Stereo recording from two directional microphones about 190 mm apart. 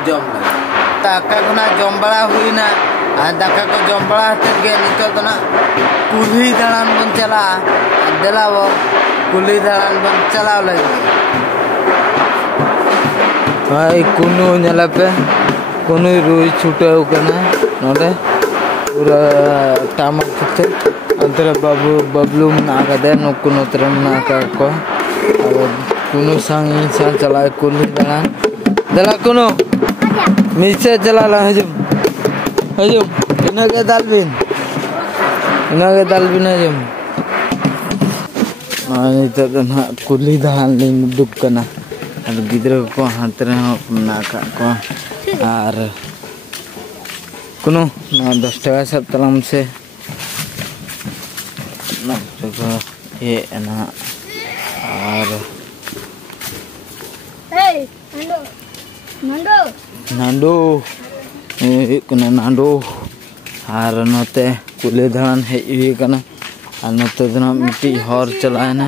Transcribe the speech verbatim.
जम दाका को ना जम बड़ा हुई ना दाका को जम बड़ा गए नितो तो ना कुल्ही दालान बन चला दिला वो कुल्ही दालान बन चला लगे भाई कुनु नेला पे कुनु रुई छूटे होकना नोडे पूरा टामा किते अंतर बाबू बबलू ना कदे नुकु नोत्रम ना को कुनु संग इंसान चला कुल्ही दालान दिला कुनु नीचे चला ला हजूम हजूम इन्हें के दालबिन इन्हें के दालबिन हजूम आने तो ना कुल्ही दालान लिंग दुख करना अब गिद्र को हाथ रहे हो ना को आर कुनो ना दस टका सब तलाम से ना तो ये ना आर नंदो नंदो ये कना नंदो आर नोते कुल्ही दालान है ये कना आर नोते तो ना मिट्टी हॉर चलाए ना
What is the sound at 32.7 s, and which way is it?
Speech, 35° right (ahead or behind).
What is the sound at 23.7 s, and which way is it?
Speech, 5° left (ahead or behind).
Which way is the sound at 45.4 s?
35° right (ahead or behind).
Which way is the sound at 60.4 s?
40° left (ahead or behind).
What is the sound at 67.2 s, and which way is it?
Speech, 15° left (ahead or behind).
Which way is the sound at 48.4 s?
35° left (ahead or behind).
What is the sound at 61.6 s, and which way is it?
Speech, 20° left (ahead or behind).